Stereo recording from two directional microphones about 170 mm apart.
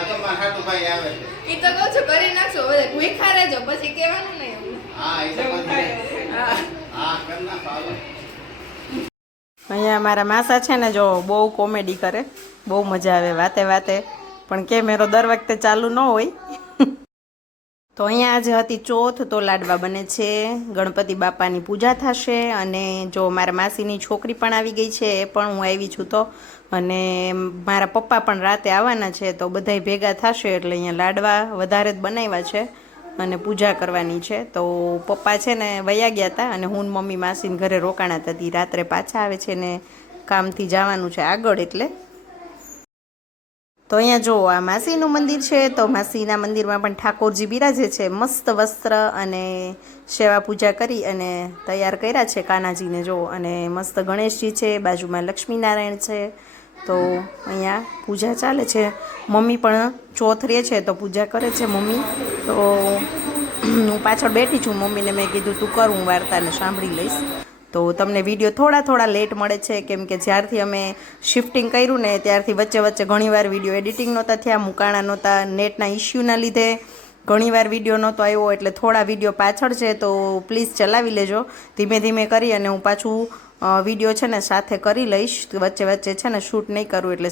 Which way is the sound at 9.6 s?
10° left (ahead or behind).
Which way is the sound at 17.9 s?
15° left (ahead or behind).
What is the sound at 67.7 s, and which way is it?
Speech, 10° left (ahead or behind).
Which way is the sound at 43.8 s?
15° left (ahead or behind).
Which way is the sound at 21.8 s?
10° left (ahead or behind).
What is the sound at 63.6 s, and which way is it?
Speech, 5° left (ahead or behind).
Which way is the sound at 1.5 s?
25° left (ahead or behind).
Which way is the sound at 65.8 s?
10° left (ahead or behind).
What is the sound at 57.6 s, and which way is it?
Speech, 15° left (ahead or behind).